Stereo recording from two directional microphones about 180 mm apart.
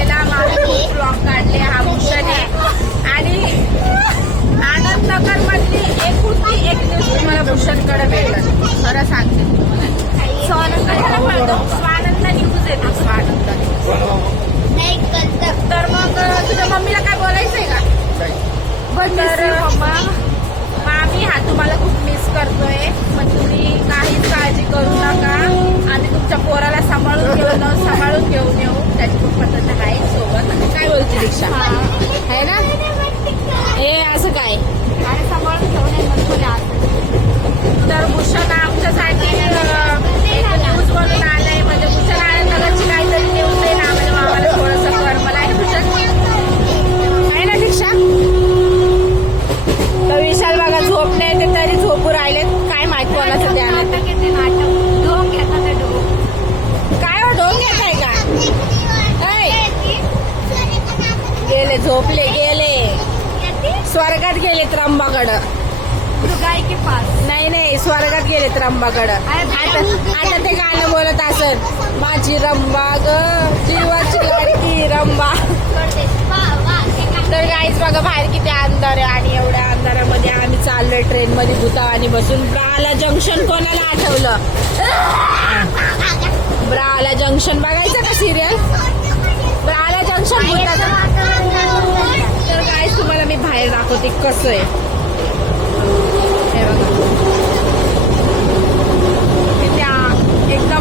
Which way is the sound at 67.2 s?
20° left (ahead or behind).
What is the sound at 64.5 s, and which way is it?
Speech, 30° left (ahead or behind).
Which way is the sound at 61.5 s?
15° left (ahead or behind).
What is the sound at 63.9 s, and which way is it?
A woman's voice, 15° left (ahead or behind).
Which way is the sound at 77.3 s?
Centre (ahead or behind).